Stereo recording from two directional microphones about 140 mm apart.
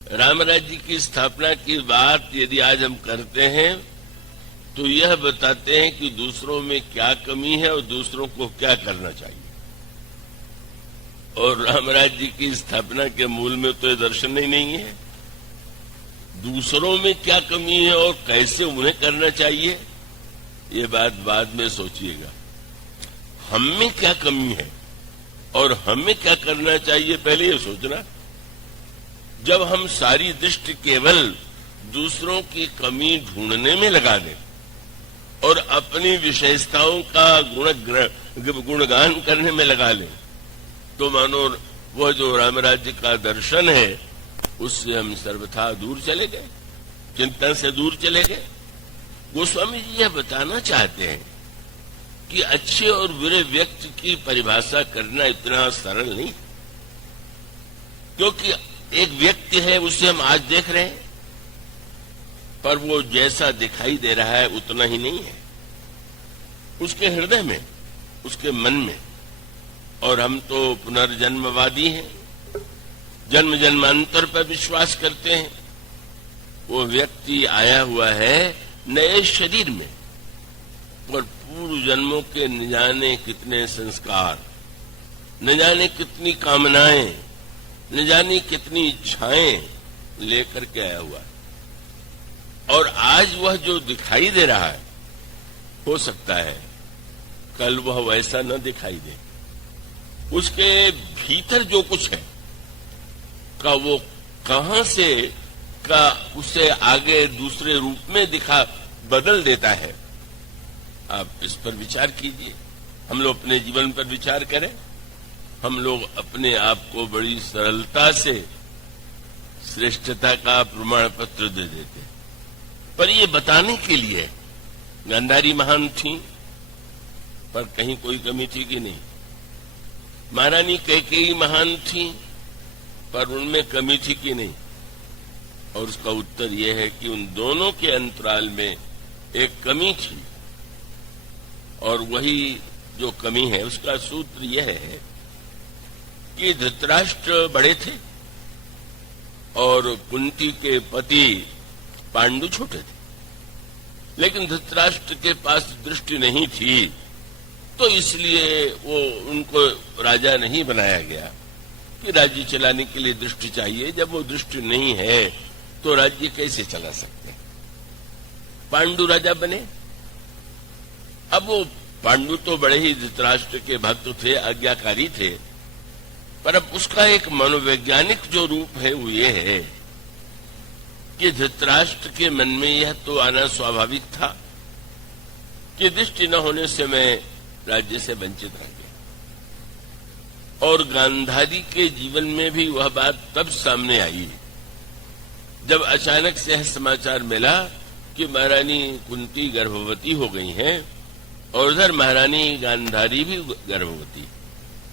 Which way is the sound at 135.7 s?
40° left (ahead or behind).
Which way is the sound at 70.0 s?
40° left (ahead or behind).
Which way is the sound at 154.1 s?
40° left (ahead or behind).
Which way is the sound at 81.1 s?
40° left (ahead or behind).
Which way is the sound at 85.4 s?
40° left (ahead or behind).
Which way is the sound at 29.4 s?
40° left (ahead or behind).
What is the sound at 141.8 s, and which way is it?
A man's voice, 40° left (ahead or behind).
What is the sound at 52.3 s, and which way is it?
A man's voice, 40° left (ahead or behind).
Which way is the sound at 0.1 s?
40° left (ahead or behind).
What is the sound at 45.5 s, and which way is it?
A man's voice, 40° left (ahead or behind).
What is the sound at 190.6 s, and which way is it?
A man's voice, 40° left (ahead or behind).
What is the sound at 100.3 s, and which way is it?
A man's voice, 40° left (ahead or behind).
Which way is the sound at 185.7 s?
40° left (ahead or behind).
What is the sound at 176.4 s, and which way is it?
A man's voice, 40° left (ahead or behind).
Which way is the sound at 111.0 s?
40° left (ahead or behind).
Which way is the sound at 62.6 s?
40° left (ahead or behind).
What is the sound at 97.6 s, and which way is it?
A man's voice, 40° left (ahead or behind).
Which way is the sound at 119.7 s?
40° left (ahead or behind).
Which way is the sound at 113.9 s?
40° left (ahead or behind).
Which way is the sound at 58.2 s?
40° left (ahead or behind).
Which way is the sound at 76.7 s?
40° left (ahead or behind).